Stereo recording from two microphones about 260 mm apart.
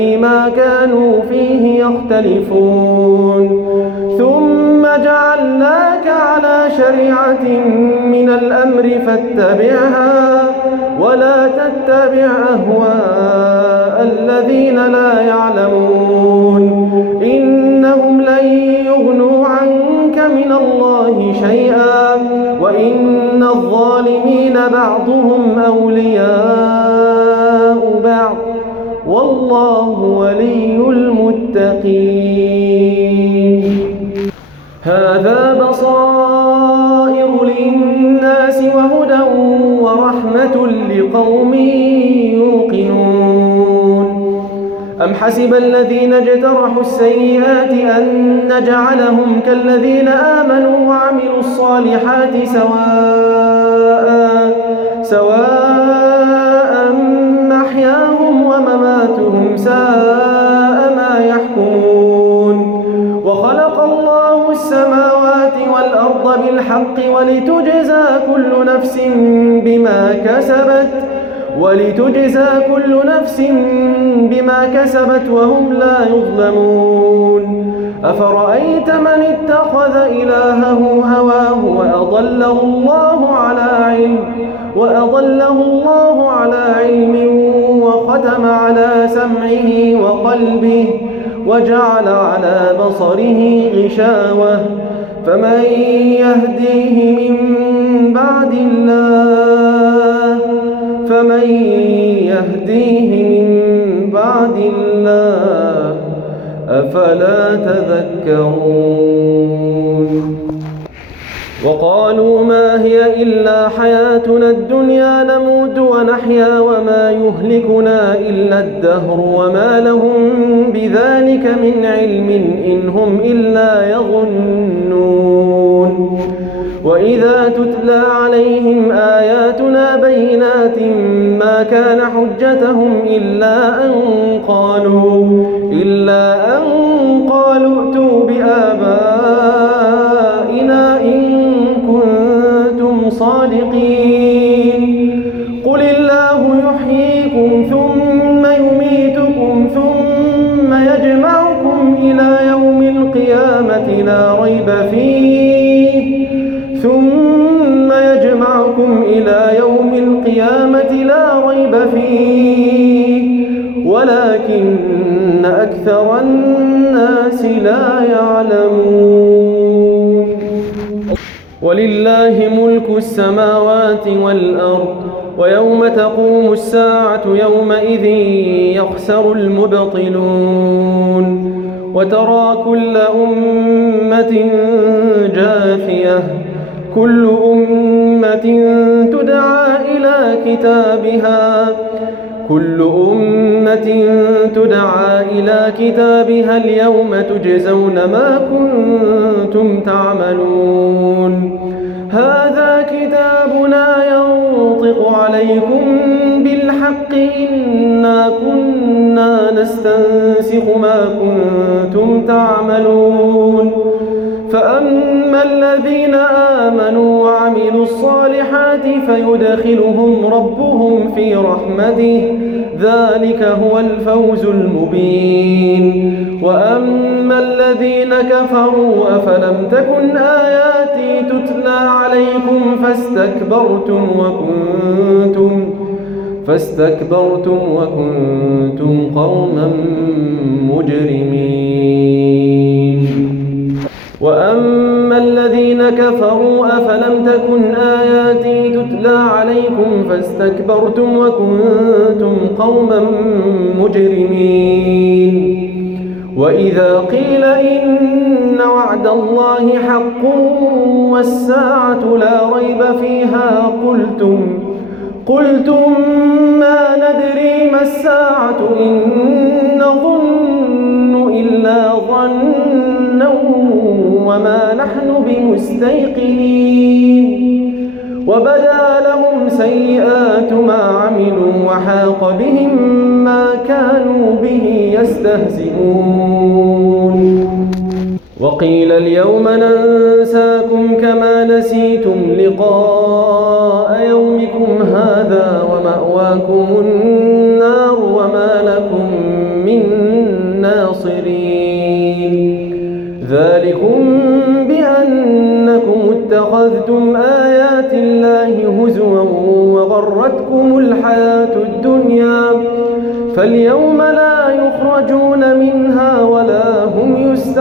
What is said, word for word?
ما كانوا فيه يختلفون ثم جعلناك على شريعة من الأمر فاتبعها ولا تتبع أهواء الذين لا يعلمون إنهم لن يغنوا عنك من الله شيئا وإن الظالمين بعضهم أولياء بعض والله ولي المتقين هذا بصائر للناس وهدى ورحمة لقوم يوقنون أم حسب الذين اجترحوا السيئات أن نجعلهم كالذين آمنوا وعملوا الصالحات سواء سواء محياهم ومماتهم ساء ما يحكمون وخلق الله السماوات والأرض بالحق ولتجزى كل نفس بما كسبت ولتجزى كل نفس بما كسبت وهم لا يظلمون أفرأيت من اتخذ إلهه هواه وأضله الله على علم وأضله الله على علم وختم على سمعه وقلبه وجعل على بصره غشاوة فمن يهديه من بعد الله فمن يهديه من بعد الله أفلا تذكرون وقالوا ما هي إلا حياتنا الدنيا نموت ونحيا وما يهلكنا إلا الدهر وما لهم بذلك من علم إن هم إلا يظنون وإذا تتلى عليهم آياتنا بينات ما كان حجتهم إلا أن قالوا إلا أن قالوا ائتوا بآبائنا إن كنتم صادقين قل الله يحييكم ثم يميتكم ثم يجمعكم إلى يوم القيامة لا ريب فيه ثم يجمعكم إلى يوم القيامة لا ريب فيه ولكن أكثر الناس لا يعلمون ولله ملك السماوات والأرض ويوم تقوم الساعة يومئذ يخسر المبطلون وترى كل أمة جاثية كل أمة تدعى إلى كتابها كل أمة تدعى إلى كتابها اليوم تجزون ما كنتم تعملون هذا كتابنا ينطق عليكم بالحق إنا كنا نستنسخ ما كنتم تعملون فأما الذين آمنوا وعملوا الصالحات فيدخلهم ربهم في رحمته ذلك هو الفوز المبين وأما الذين كفروا أفلم تكن آياتي تتلى عليكم فاستكبرتم وكنتم فاستكبرتم وكنتم قوما مجرمين وأما الذين كفروا أفلم تكن آياتي تتلى عليكم فاستكبرتم وكنتم قوما مجرمين وإذا قيل إن وعد الله حق والساعة لا ريب فيها قلتم قلتم ما ندري ما الساعة إن نظن إلا ظنا وما نحن بمستيقنين وبدا لهم سيئات ما عملوا وحاق بهم ما كانوا به يستهزئون وقيل اليوم ننساكم كما نسيتم لقاء يومكم هذا ومأواكم النار وما لكم من ناصرين ذلكم بأنكم اتخذتم آيات الله هزوا وغرتكم الحياة الدنيا فاليوم لا يخرجون منها ولا هم يستعجلون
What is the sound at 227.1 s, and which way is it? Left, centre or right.
Mantra, right.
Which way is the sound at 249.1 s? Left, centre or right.
Right.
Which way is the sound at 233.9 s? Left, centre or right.
Right.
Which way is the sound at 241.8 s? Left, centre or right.
Right.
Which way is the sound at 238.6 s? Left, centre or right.
Right.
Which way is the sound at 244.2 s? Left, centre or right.
Right.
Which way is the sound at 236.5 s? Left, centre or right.
Right.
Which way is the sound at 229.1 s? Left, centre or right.
Right.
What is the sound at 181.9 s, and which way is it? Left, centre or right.
Music, right.